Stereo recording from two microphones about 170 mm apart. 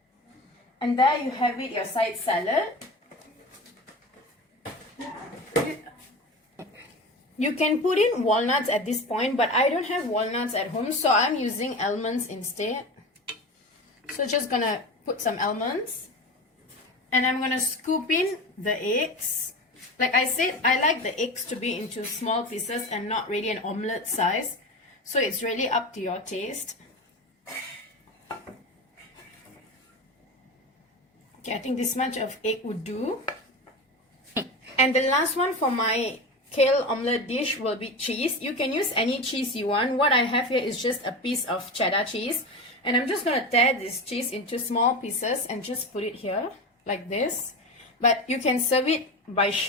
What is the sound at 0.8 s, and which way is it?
Speech, 30° left (ahead or behind).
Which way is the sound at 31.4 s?
45° left (ahead or behind).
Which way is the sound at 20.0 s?
50° left (ahead or behind).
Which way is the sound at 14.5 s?
50° left (ahead or behind).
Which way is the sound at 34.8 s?
40° left (ahead or behind).